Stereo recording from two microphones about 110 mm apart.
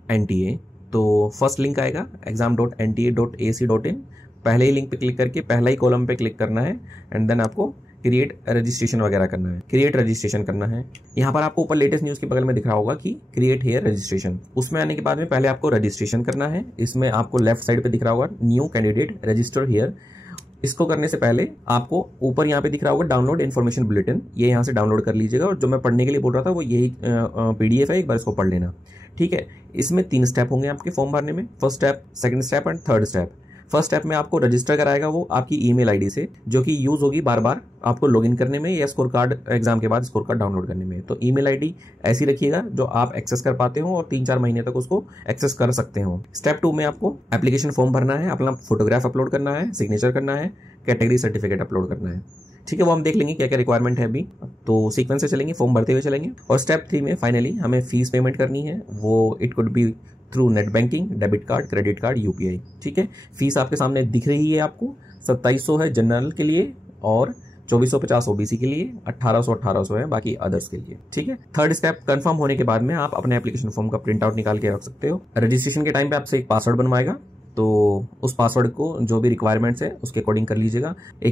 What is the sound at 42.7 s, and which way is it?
Speech, 15° right (ahead or behind).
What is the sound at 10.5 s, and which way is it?
Speech, 20° right (ahead or behind).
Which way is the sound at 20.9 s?
40° right (ahead or behind).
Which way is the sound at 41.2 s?
30° right (ahead or behind).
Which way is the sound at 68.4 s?
30° right (ahead or behind).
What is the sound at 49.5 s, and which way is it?
Speech, 35° right (ahead or behind).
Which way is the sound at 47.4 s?
35° right (ahead or behind).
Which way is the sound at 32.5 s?
25° right (ahead or behind).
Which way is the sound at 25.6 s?
20° right (ahead or behind).